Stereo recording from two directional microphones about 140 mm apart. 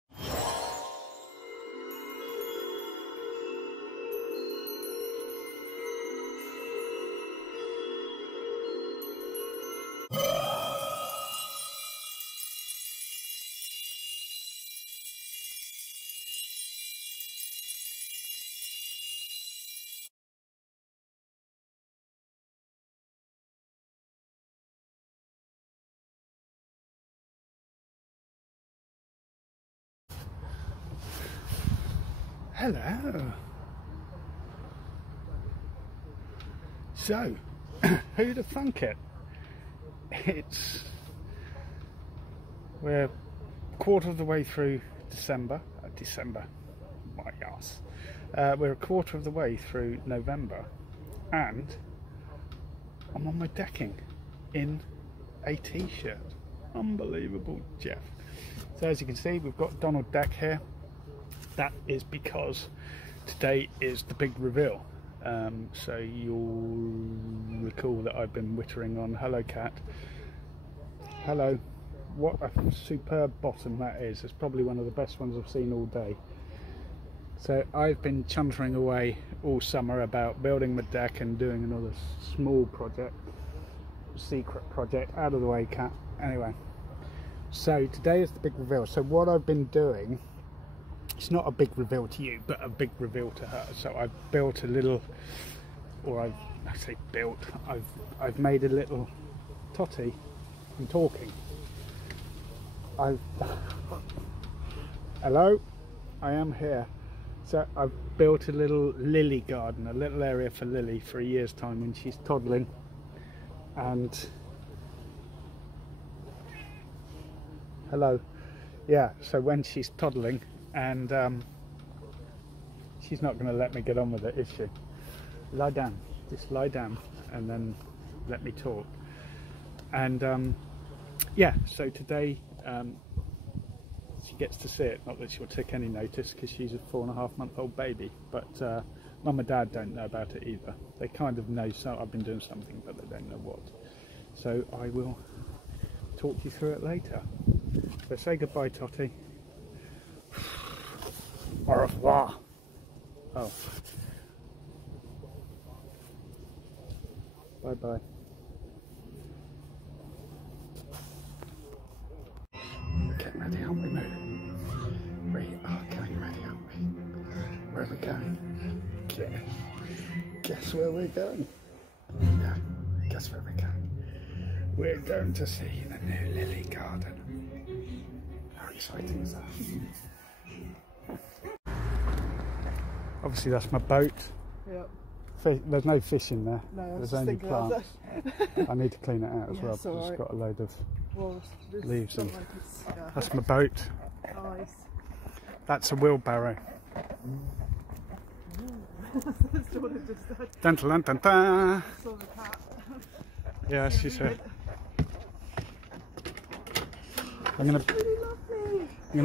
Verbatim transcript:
Hello. So, who'd have thunk it? It's we're a quarter of the way through December. Uh, December, my ass. Uh, we're a quarter of the way through November, and I'm on my decking in a t-shirt. Unbelievable, Jeff. So as you can see, we've got Donald Deck here. That is because today is the big reveal. Um, so you'll recall that I've been wittering on Hello Cat. Hello. What a superb bottom that is. It's probably one of the best ones I've seen all day. So I've been chuntering away all summer about building my deck and doing another small project, secret project. Out of the way, Cat. Anyway, so today is the big reveal. So what I've been doing, it's not a big reveal to you, but a big reveal to her. So I've built a little, or I've I say built, I've I've made a little totty. I'm talking. I've hello, I am here. So I've built a little lily garden, a little area for Lily for a year's time when she's toddling, and hello, yeah. So when she's toddling. And um, she's not going to let me get on with it, is she? Lie down, just lie down and then let me talk. And um, yeah, so today um, she gets to see it. Not that she'll take any notice because she's a four and a half month old baby, but uh, Mum and Dad don't know about it either. They kind of know so I've been doing something, but they don't know what. So I will talk you through it later. So say goodbye, Totty. Au revoir. Oh. Bye bye. Getting ready, aren't we, Moo? We are getting ready, aren't we? Where are we going? Guess. Guess where we're going? Yeah, guess where we're going. We're going to see the new lily garden. How exciting is that? Obviously that's my boat. Yep. Fish, there's no fish in there. No, there's only plants. I need to clean it out as yeah, well because right. It's got a load of well, leaves in. Like yeah. That's my boat. Nice. That's a wheelbarrow. Dun, dun, dun, dun. Saw the cat. Yeah, she said. I'm gonna.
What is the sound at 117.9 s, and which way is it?
Speech, 25° right (ahead or behind).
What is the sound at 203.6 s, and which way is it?
Speech, 35° left (ahead or behind).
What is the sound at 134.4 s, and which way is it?
Speech, 10° left (ahead or behind).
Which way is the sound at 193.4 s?
15° left (ahead or behind).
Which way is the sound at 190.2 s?
20° left (ahead or behind).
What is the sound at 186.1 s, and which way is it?
Speech, 25° left (ahead or behind).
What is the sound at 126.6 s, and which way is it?
Speech, 15° left (ahead or behind).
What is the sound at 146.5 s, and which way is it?
Speech, 15° left (ahead or behind).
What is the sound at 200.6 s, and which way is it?
Speech, centre (ahead or behind).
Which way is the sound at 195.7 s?
10° left (ahead or behind).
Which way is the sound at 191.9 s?
10° left (ahead or behind).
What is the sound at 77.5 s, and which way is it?
Speech, 20° right (ahead or behind).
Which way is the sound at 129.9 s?
15° left (ahead or behind).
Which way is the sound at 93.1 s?
10° left (ahead or behind).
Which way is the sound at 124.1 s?
30° right (ahead or behind).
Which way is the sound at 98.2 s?
20° right (ahead or behind).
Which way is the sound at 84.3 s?
35° right (ahead or behind).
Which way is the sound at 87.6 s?
20° right (ahead or behind).